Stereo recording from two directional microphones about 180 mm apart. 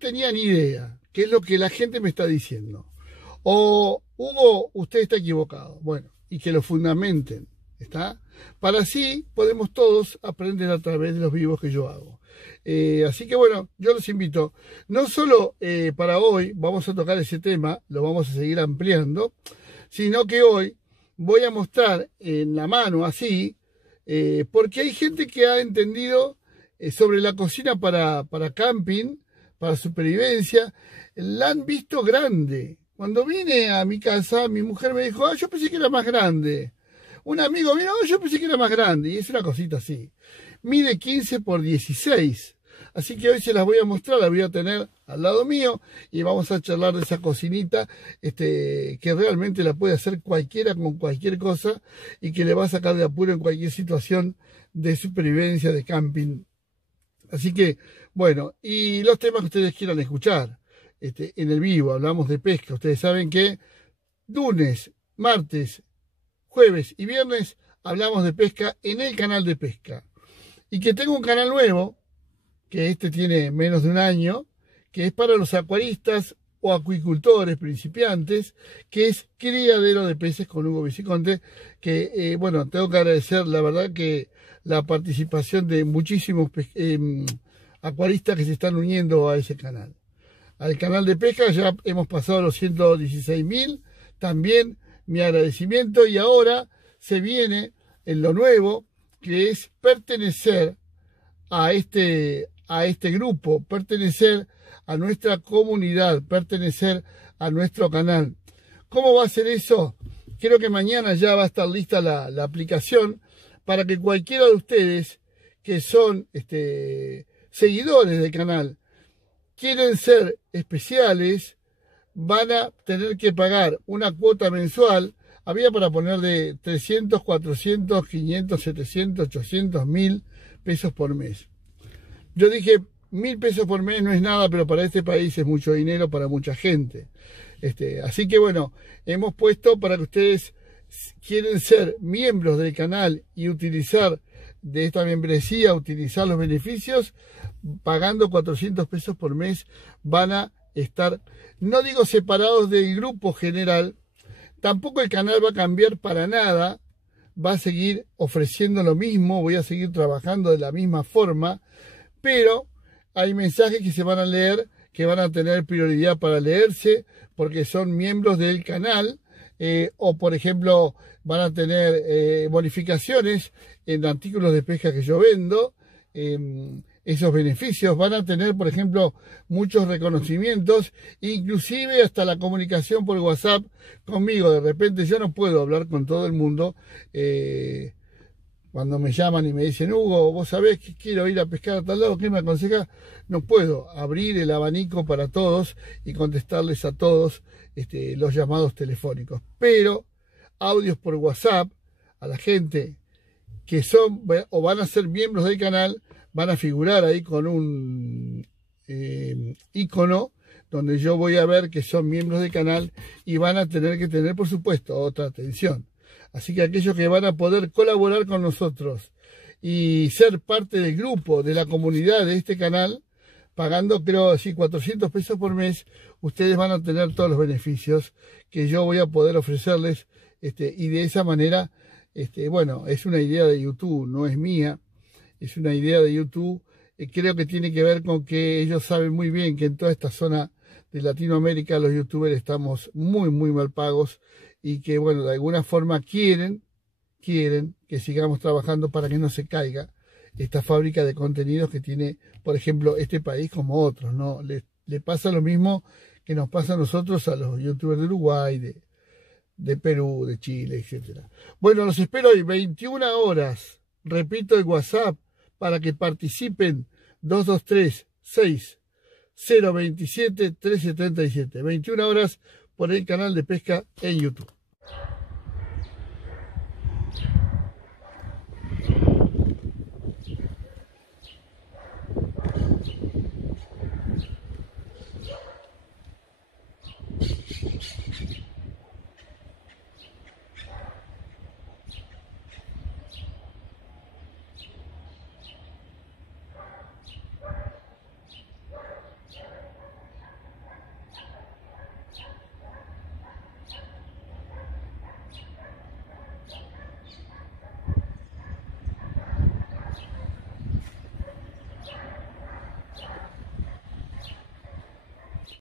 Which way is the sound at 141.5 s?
10° right (ahead or behind).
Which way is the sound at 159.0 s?
10° right (ahead or behind).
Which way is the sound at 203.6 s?
10° right (ahead or behind).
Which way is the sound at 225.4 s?
10° right (ahead or behind).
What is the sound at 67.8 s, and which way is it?
Speech, 5° right (ahead or behind).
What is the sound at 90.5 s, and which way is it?
A man's voice, 10° right (ahead or behind).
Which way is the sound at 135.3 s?
5° right (ahead or behind).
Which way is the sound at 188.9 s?
20° right (ahead or behind).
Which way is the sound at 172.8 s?
10° right (ahead or behind).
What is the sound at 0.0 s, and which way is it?
Speech, 10° right (ahead or behind).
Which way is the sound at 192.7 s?
10° right (ahead or behind).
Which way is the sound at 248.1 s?
10° right (ahead or behind).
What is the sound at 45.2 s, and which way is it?
Speech, 5° right (ahead or behind).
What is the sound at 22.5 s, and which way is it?
Speech, 5° right (ahead or behind).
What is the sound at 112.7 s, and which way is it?
Speech, 10° right (ahead or behind).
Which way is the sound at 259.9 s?
10° right (ahead or behind).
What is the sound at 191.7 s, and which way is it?
Speech, 45° right (ahead or behind).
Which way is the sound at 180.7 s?
10° right (ahead or behind).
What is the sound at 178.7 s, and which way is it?
Speech, 45° right (ahead or behind).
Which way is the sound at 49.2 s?
10° right (ahead or behind).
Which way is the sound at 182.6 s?
10° right (ahead or behind).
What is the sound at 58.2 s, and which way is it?
Speech, 10° right (ahead or behind).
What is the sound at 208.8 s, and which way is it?
A man's voice, 5° right (ahead or behind).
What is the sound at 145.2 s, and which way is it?
A man's voice, 15° right (ahead or behind).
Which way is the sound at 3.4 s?
15° right (ahead or behind).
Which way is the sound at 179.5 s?
10° right (ahead or behind).